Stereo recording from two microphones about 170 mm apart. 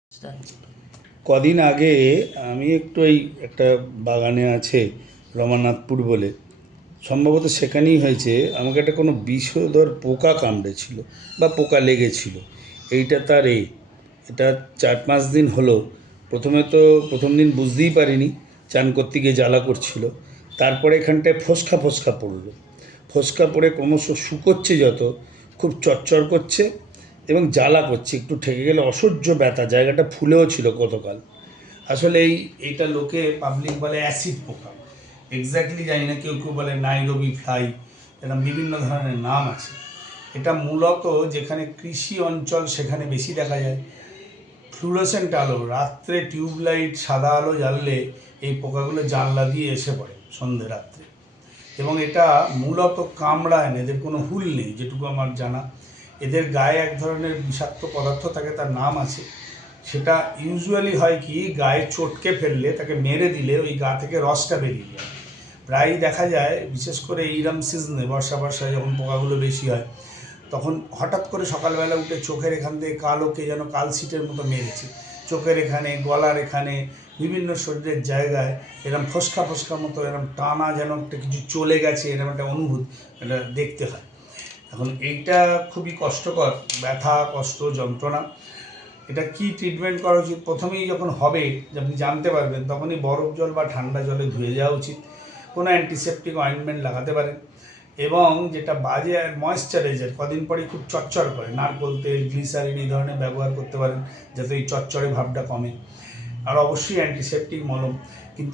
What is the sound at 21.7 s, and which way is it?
Speech, 50° right (ahead or behind).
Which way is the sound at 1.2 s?
50° right (ahead or behind).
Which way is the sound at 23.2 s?
60° right (ahead or behind).